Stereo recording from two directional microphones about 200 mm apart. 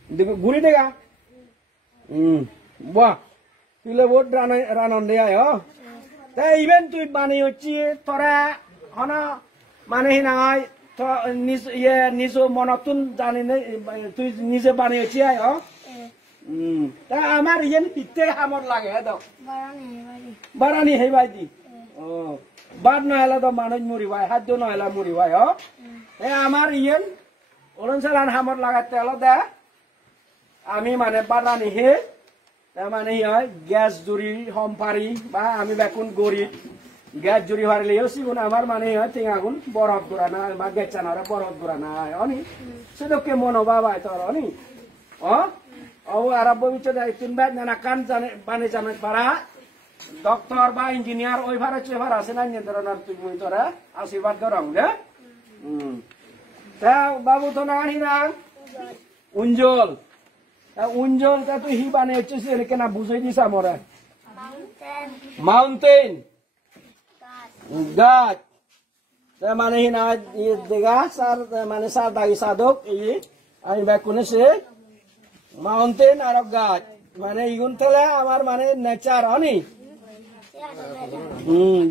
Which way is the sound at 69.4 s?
30° right (ahead or behind).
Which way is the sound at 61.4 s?
25° right (ahead or behind).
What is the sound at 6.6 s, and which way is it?
A man's voice, 40° right (ahead or behind).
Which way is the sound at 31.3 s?
5° right (ahead or behind).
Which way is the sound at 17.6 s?
5° left (ahead or behind).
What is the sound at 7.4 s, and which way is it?
Speech, 5° right (ahead or behind).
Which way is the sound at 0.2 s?
45° right (ahead or behind).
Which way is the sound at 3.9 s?
40° right (ahead or behind).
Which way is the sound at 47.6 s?
Centre (ahead or behind).